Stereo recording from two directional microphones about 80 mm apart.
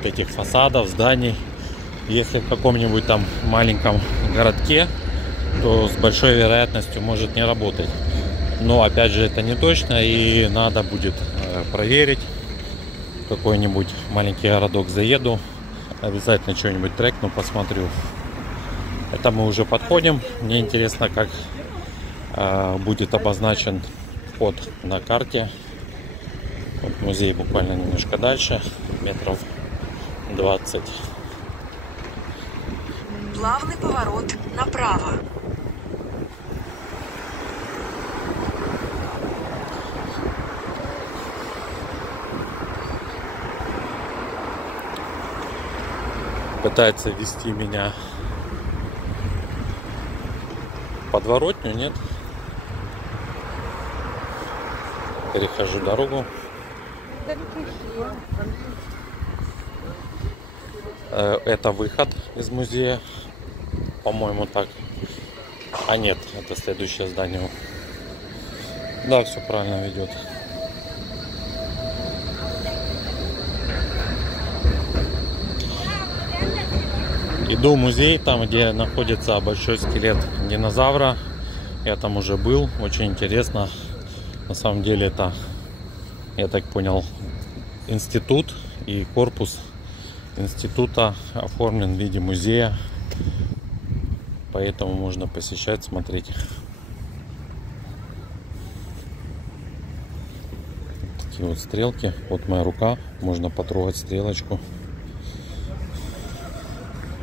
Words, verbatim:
этих фасадов, зданий. Если в каком-нибудь там маленьком городке, то с большой вероятностью может не работать. Но опять же это не точно, и надо будет проверить. В какой-нибудь маленький городок заеду, обязательно что-нибудь трекну, посмотрю. Это мы уже подходим. Мне интересно, как э, будет обозначен вход на карте. Вот музей буквально немножко дальше, метров двадцать. Плавный поворот направо. Пытается вести меня в подворотню, нет? Перехожу дорогу. Это выход из музея, по-моему, так. А нет, это следующее здание. Да, все правильно ведет. Иду в музей, там, где находится большой скелет динозавра. Я там уже был, очень интересно. На самом деле это, я так понял, институт, и корпус института оформлен в виде музея. Поэтому можно посещать, смотреть. Такие вот стрелки. Вот моя рука, можно потрогать стрелочку.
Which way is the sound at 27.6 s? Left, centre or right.
Left.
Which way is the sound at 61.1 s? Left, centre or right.
Left.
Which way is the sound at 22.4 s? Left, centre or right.
Left.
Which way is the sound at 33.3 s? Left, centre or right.
Centre.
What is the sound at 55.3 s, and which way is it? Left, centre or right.
Speech, left.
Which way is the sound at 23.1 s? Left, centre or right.
Left.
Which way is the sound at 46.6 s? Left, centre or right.
Left.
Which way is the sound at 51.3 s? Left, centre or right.
Left.